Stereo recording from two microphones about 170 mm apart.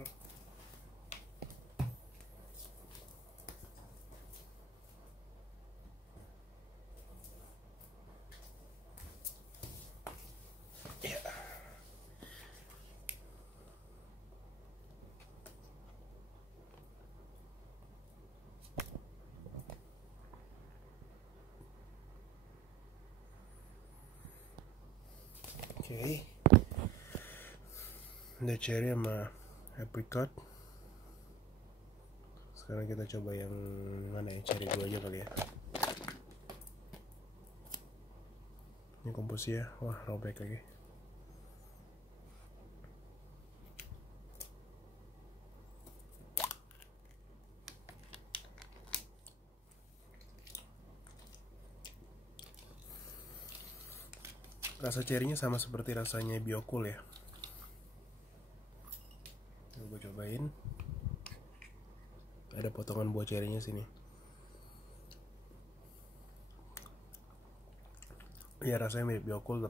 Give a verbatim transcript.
Okay, the cherry sama apricot. Sekarang kita coba yang mana ya, cherry dulu aja kali ya. Ini komposi ya, wah robek lagi. Rasa cherry-nya sama seperti rasanya Biocool ya. Gue cobain. Ada potongan buah cherry-nya sini. Ya rasanya mirip Biocool.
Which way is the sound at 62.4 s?
25° left (ahead or behind).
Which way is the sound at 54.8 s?
15° left (ahead or behind).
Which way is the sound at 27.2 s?
10° left (ahead or behind).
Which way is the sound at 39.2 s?
15° left (ahead or behind).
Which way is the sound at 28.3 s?
5° left (ahead or behind).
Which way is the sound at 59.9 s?
15° left (ahead or behind).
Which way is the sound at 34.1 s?
30° left (ahead or behind).